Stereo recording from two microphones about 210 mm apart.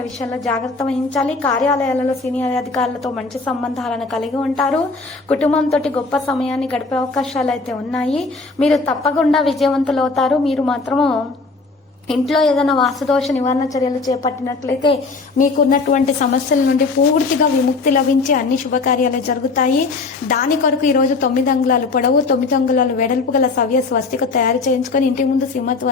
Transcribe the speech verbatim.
విషయాల్లో జాగ్రత్త వహించాలి. కార్యాలయాలలో సీనియర్ అధికారులతో మంచి సంబంధాలను కలిగి ఉంటారు. కుటుంబంతో గొప్ప సమయాన్ని గడిపే అవకాశాలు అయితే ఉన్నాయి. మీరు తప్పకుండా విజయవంతులు అవుతారు. మీరు మాత్రము ఇంట్లో ఏదైనా వాస్తుదోష నివారణ చర్యలు చేపట్టినట్లయితే మీకున్నటువంటి సమస్యల నుండి పూర్తిగా విముక్తి లభించి అన్ని శుభకార్యాలు జరుగుతాయి. దాని కొరకు ఈరోజు తొమ్మిది అంగుళాలు పొడవు తొమ్మిది అంగుళాలు వెడల్పు గల సవ్య స్వస్తిక తయారు చేయించుకొని ఇంటి ముందు సింహత్వ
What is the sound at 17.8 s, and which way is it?
A woman's voice, 40° left (ahead or behind).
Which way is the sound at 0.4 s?
5° left (ahead or behind).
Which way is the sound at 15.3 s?
40° left (ahead or behind).